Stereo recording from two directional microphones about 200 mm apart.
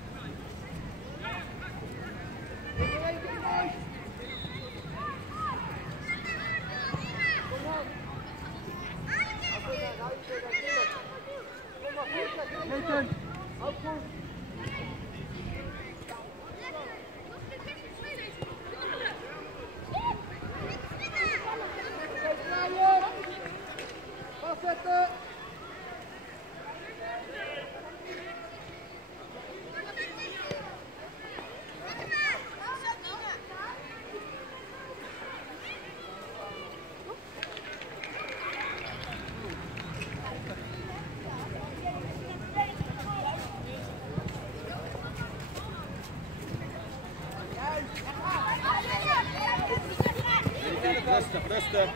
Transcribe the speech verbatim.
Rustig, rustig.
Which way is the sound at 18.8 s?
45° left (ahead or behind).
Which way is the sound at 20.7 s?
50° left (ahead or behind).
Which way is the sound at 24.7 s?
25° right (ahead or behind).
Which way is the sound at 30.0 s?
55° left (ahead or behind).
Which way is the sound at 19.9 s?
25° right (ahead or behind).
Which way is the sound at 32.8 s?
20° left (ahead or behind).